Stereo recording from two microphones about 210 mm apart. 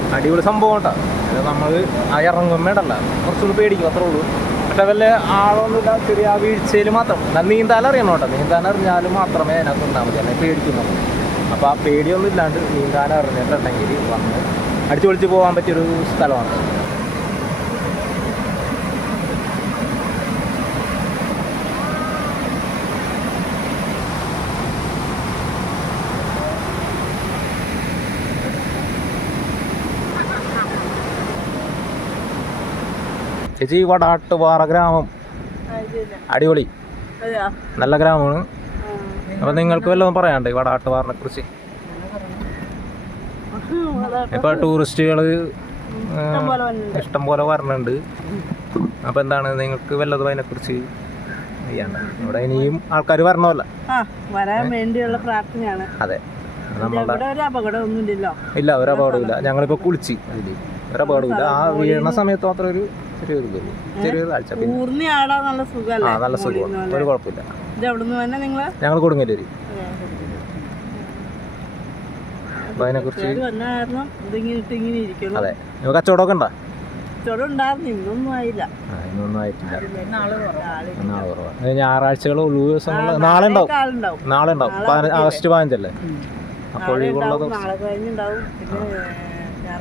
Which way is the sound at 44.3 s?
Centre (ahead or behind).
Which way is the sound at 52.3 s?
15° left (ahead or behind).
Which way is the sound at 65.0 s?
Centre (ahead or behind).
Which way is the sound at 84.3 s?
20° left (ahead or behind).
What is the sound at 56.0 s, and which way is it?
Speech, 15° left (ahead or behind).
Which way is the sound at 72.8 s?
15° left (ahead or behind).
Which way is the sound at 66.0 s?
15° left (ahead or behind).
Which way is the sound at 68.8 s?
15° left (ahead or behind).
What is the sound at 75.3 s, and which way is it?
Speech, 15° left (ahead or behind).